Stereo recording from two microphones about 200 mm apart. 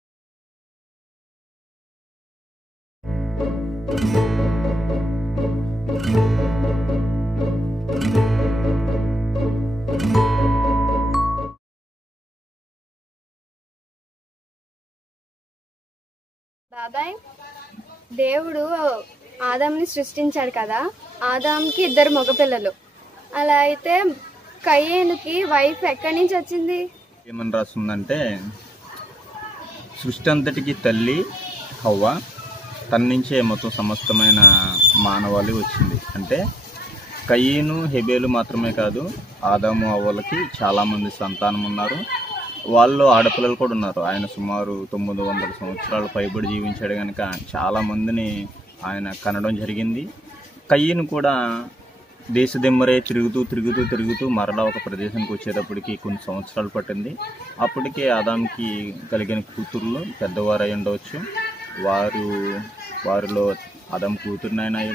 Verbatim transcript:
బాబాయ్, దేవుడు ఆదాంని సృష్టించాడు కదా. ఆదాంకి ఇద్దరు మగపిల్లలు. అలా అయితే కయ్యేనుకి వైఫ్ ఎక్కడి నుంచి వచ్చింది? ఏమని రాస్తుందంటే, సృష్టి అంతటికి తల్లి హవ్వ, తన నుంచే మొత్తం సమస్తమైన మానవాళి వచ్చింది. అంటే కయ్యేను హెబేలు మాత్రమే కాదు, ఆదాము హవ్వలకి చాలామంది సంతానం ఉన్నారు. వాళ్ళు ఆడపిల్లలు కూడా ఉన్నారు. ఆయన సుమారు తొమ్మిది వందల సంవత్సరాలు పైబడి జీవించాడు కనుక చాలామందిని ఆయన కనడం జరిగింది. కయ్యేను కూడా దేశదిమ్మరే తిరుగుతూ తిరుగుతూ తిరుగుతూ మరలా ఒక ప్రదేశానికి వచ్చేటప్పటికి కొన్ని సంవత్సరాలు పట్టింది. అప్పటికే ఆదాంకి కలిగిన కూతుర్లు పెద్దవారు అయి ఉండవచ్చు. వారు వారిలో ఆదాం కూతురునైనా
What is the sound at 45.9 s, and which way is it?
Speech, 5° left (ahead or behind).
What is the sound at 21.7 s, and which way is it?
A child's voice, 5° right (ahead or behind).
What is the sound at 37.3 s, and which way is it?
A man's voice, 5° left (ahead or behind).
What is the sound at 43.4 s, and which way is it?
Speech, 5° left (ahead or behind).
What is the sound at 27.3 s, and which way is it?
A man's voice, 5° left (ahead or behind).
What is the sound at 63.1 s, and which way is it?
Speech, 5° left (ahead or behind).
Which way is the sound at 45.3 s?
50° left (ahead or behind).